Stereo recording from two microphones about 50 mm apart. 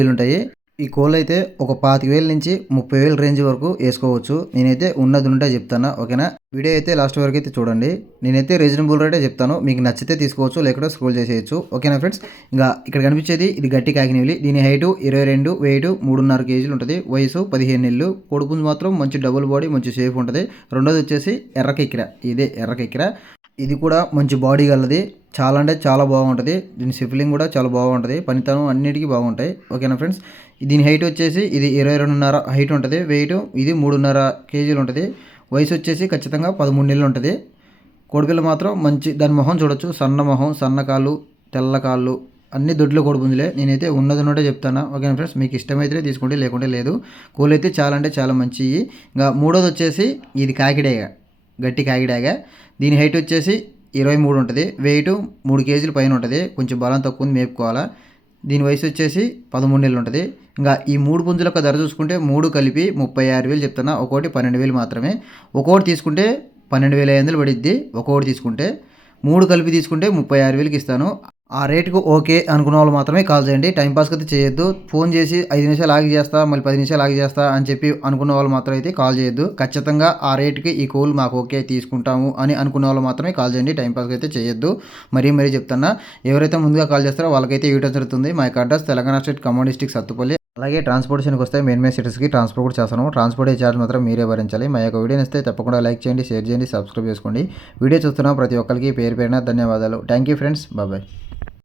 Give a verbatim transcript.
ఉంటాయి. ఈ కోళ్ళు అయితే ఒక పాతిక వేల నుంచి ముప్పై వేల రేంజ్ వరకు వేసుకోవచ్చు. నేనైతే ఉన్నది ఉంటే చెప్తాను, ఓకేనా. వీడియో అయితే లాస్ట్ వరకు అయితే చూడండి. నేనైతే రీజనబుల్ రేటే చెప్తాను, మీకు నచ్చితే తీసుకోవచ్చు, లేకపోతే స్క్రోల్ చేసేయచ్చు, ఓకేనా ఫ్రెండ్స్. ఇంకా ఇక్కడ కనిపించేది ఇది గట్టి కాకినేవిలి. దీని హైటు ఇరవై రెండు, వెయిట్ మూడున్నర కేజీలు ఉంటుంది, వయసు పదిహేను నెలలు. కొడుకుని మాత్రం మంచి డబుల్ బాడీ, మంచి సేఫ్ ఉంటుంది. రెండోది వచ్చేసి ఎర్రకెక్కిర, ఇదే ఎర్రకెక్కిర. ఇది కూడా మంచి బాడీ గలది, చాలా అంటే చాలా బాగుంటుంది. దీని సిఫిలింగ్ కూడా చాలా బాగుంటుంది, పనితనం అన్నిటికీ బాగుంటాయి, ఓకేనా ఫ్రెండ్స్. దీని హైట్ వచ్చేసి ఇది ఇరవై రెండున్నర హైట్ ఉంటుంది, వెయిట్ ఇది మూడున్నర కేజీలు ఉంటుంది, వయసు వచ్చేసి ఖచ్చితంగా పదమూడు నెలలు ఉంటుంది. కోడిపిల్ల మాత్రం మంచి, దాని మొహం చూడొచ్చు, సన్న మొహం, సన్న కాళ్ళు, తెల్ల కాళ్ళు, అన్ని దొడ్లో కోడిపుంజులే. నేనైతే ఉన్నది ఉన్నట్టే చెప్తాను, ఓకేనా ఫ్రెండ్స్. మీకు ఇష్టమైతే తీసుకోండి, లేకుంటే లేదు. కోళ్ళు అయితే చాలా అంటే చాలా మంచివి. ఇంకా మూడోది వచ్చేసి ఇది కాకిడాగ, గట్టి కాకిడాగ. దీని హైట్ వచ్చేసి ఇరవై మూడు ఉంటుంది, వెయిట్ మూడు కేజీల పైన ఉంటుంది, కొంచెం బలం తక్కువ ఉంది, మేపుకోవాలా. దీని వయసు వచ్చేసి పదమూడు నెలలు ఉంటుంది. ఇంకా ఈ మూడు పుంజుల యొక్క ధర చూసుకుంటే మూడు కలిపి ముప్పై ఆరు వేలు చెప్తున్నా, ఒక్కోటి పన్నెండు వేలు మాత్రమే. ఒక్కోటి తీసుకుంటే పన్నెండు వేల ఐదు వందలు పడిద్ది, ఒక్కోటి తీసుకుంటే. మూడు కలిపి తీసుకుంటే ముప్పై ఆరు వేలకి ఇస్తాను. ఆ రేటుకు ఓకే అనుకున్న వాళ్ళు మాత్రమే కాల్ చేయండి, టైంపాస్కి అయితే చేయొద్దు. ఫోన్ చేసి ఐదు నిమిషాలు ఆగి చేస్తా, మళ్ళీ పది నిమిషాలు ఆగి చేస్తా అని చెప్పి అనుకున్న వాళ్ళు మాత్రం అయితే కాల్ చేయొద్దు. ఖచ్చితంగా ఆ రేటుకి ఈ కోల్ మాకు ఓకే తీసుకుంటాము అని అనుకున్న వాళ్ళు మాత్రమే కాల్ చేయండి, టైంపాస్కి అయితే చేయొద్దు. మరీ మరీ చెప్తున్నా, ఎవరైతే ముందుగా కాల్ చేస్తారో వాళ్ళకైతే ఇవ్వడం జరుగుతుంది. మా యొక్క address Telangana state Khammam district Sathupalli. అలాగే ట్రాన్స్పోర్టేషన్కి వస్తే మెయిన్ మెయిన్ సిటీస్కి ట్రాన్స్పోర్ట్ కూడా చేస్తాను. ట్రాన్స్పోర్ట్ ఛార్జ్ మాత్రం మీరే భరించాలి. మా యొక్క వీడియోని ఇస్తే తప్పకుండా లైక్ చేయండి, షేర్ చేయండి, సబ్స్క్రైబ్ చేసుకోండి. వీడియో చూస్తున్న ప్రతి ఒక్కరికి పేరు పేరున ధన్యవాదాలు. Thank you friends, bye.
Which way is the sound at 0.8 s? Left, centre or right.
Right.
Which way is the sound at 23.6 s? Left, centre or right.
Right.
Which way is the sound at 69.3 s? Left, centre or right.
Right.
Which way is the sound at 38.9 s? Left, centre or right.
Right.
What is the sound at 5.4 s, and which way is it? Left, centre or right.
Speech, right.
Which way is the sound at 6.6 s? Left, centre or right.
Right.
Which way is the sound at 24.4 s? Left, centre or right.
Right.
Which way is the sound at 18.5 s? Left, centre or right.
Right.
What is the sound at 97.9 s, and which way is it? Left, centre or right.
Speech, right.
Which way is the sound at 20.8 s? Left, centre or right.
Right.